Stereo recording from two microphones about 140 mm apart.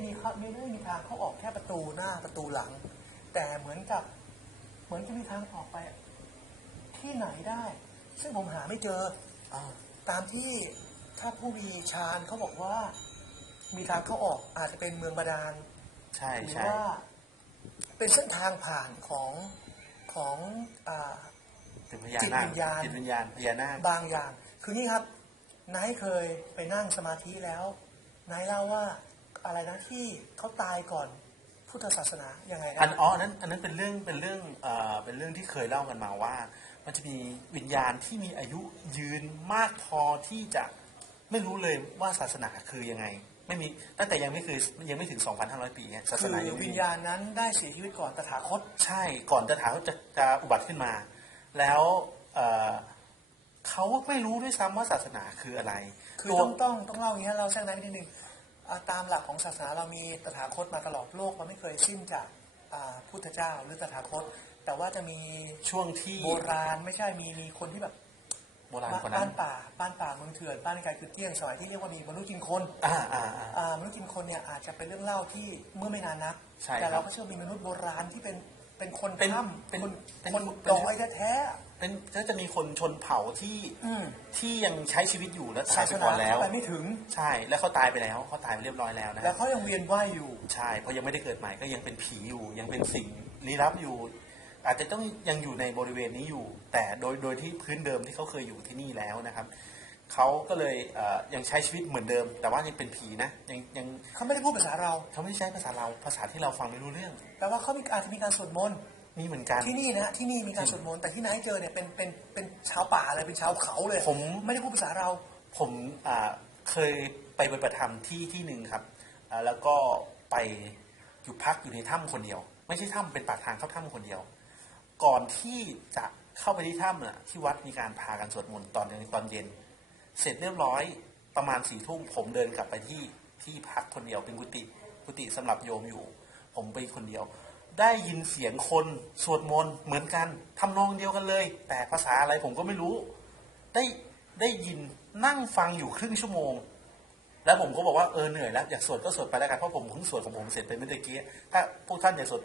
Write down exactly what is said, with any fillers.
มีครับไม่ได้มีทางเขาออกแค่ประตูหน้าประตูหลังแต่เหมือนกับเหมือนจะมีทางออกไปที่ไหนได้ซึ่งผมหาไม่เจอตามที่ถ้าผู้มีฌานเขาบอกว่ามีทางเข้าออกอาจจะเป็นเมืองบาดาลใช่หรือว่าเป็นเส้นทางผ่านของของจิตวิญญาณจิตวิญญาณพญานาคบางอย่างคือนี่ครับนายเคยไปนั่งสมาธิแล้วนายเล่าว่าอะไรนะที่เขาตายก่อนพุทธศาสนายังไงนะอันอ๋อนั้นอันนั้นเป็นเรื่องเป็นเรื่องเอ่อเป็นเรื่องที่เคยเล่ากันมาว่ามันจะมีวิญญาณที่มีอายุยืนมากพอที่จะไม่รู้เลยว่าศาสนาคือยังไงไม่มีตั้งแต่ยังไม่คือยังไม่ถึง สองพันห้าร้อย ปีเนี่ยศาสนาคือวิญญาณนั้นได้เสียชีวิตก่อนตถาคตใช่ก่อนตถาคตจะจะอุบัติขึ้นมาแล้วเอ่อเขาไม่รู้ด้วยซ้ำว่าศาสนาคืออะไรคือต้องต้องต้องเล่าอย่างนี้เราแทรกได้นิดนึงตามหลักของศาสนาเรามีตถาคตมาตลอดโลกมันไม่เคยสิ้นจากพุทธเจ้าหรือตถาคตแต่ว่าจะมีช่วงที่โบราณไม่ใช่มีมีคนที่แบบโบราณกว่านั้นบ้านป่าบ้านป่าเมืองเถื่อนบ้านไกลคือเตี้ยงสมัยที่เรียกว่ามีมนุษย์กินคนอ่าอ่าอ่ามนุษย์กินคนเนี่ยอาจจะเป็นเรื่องเล่าที่เมื่อไม่นานนักแต่เราก็เชื่อมีมนุษย์โบราณที่เป็นเป็นคนถ้ำเป็นคนดอยแท้เป็นก็จะมีคนชนเผ่าที่ที่ยังใช้ชีวิตอยู่แล้วตายไปก่อนแล้วไปไม่ถึงใช่แล้วเขาตายไปแล้วเขาตายไปเรียบร้อยแล้วนะแล้วเขายังเวียนว่ายอยู่ใช่เพราะยังไม่ได้เกิดใหม่ก็ยังเป็นผีอยู่ยังเป็นสิ่งลี้ลับอยู่อาจจะต้องยังอยู่ในบริเวณนี้อยู่แต่โดยโดยที่พื้นเดิมที่เขาเคยอยู่ที่นี่แล้วนะครับเขาก็เลยยังใช้ชีวิตเหมือนเดิมแต่ว่ายังเป็นผีนะยังยังเขาไม่ได้พูดภาษาเราเขาไม่ได้ใช้ภาษาเราภาษาที่เราฟังไม่รู้เรื่องแต่ว่าเขาอาจจะมีการสวดมนต์มีเหมือนกันที่นี่นะที่นี่มีการสวดมนต์แต่ที่ไหนเจอเนี่ยเป็นเป็นเป็นชาวป่าเลยเป็นชาวเขาเลยผมไม่ได้พูดภาษาเราผมเคยไปปฏิบัติธรรมที่ที่หนึ่งครับแล้วก็ไปอยู่พักอยู่ในถ้ำคนเดียวไม่ใช่ถ้ำเป็นปากทางเข้าถ้ำคนเดียวก่อนที่จะเข้าไปที่ถ้ำน่ะที่วัดมีการพากันสวดมนต์ตอนเย็นตอนเย็นเสร็จเรียบร้อยประมาณสี่ทุ่มผมเดินกลับไปที่ที่พักคนเดียวเป็นกุฏิกุฏิสำหรับโยมอยู่ผมไปคนเดียวได้ยินเสียงคนสวดมนต์เหมือนกันทำนองเดียวกันเลยแต่ภาษาอะไรผมก็ไม่รู้ได้ได้ยินนั่งฟังอยู่ครึ่งชั่วโมงแล้วผมก็บอกว่าเออเหนื่อยแล้วอยากสวดก็สวดไปแล้วกันเพราะผมเพิ่งสวดของผมเสร็จไปเมื่อกี้ถ้าพวกท่านอยากสวด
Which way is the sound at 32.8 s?
20° right (ahead or behind).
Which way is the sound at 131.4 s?
20° right (ahead or behind).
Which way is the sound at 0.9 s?
10° left (ahead or behind).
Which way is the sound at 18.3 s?
20° left (ahead or behind).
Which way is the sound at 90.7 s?
15° right (ahead or behind).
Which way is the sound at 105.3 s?
20° right (ahead or behind).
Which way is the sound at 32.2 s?
25° left (ahead or behind).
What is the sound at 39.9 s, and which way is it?
Speech, 5° right (ahead or behind).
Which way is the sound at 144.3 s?
15° right (ahead or behind).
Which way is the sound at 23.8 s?
20° left (ahead or behind).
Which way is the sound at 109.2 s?
15° right (ahead or behind).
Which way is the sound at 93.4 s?
20° right (ahead or behind).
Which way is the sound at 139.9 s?
20° right (ahead or behind).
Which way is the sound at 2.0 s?
20° left (ahead or behind).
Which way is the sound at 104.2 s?
25° left (ahead or behind).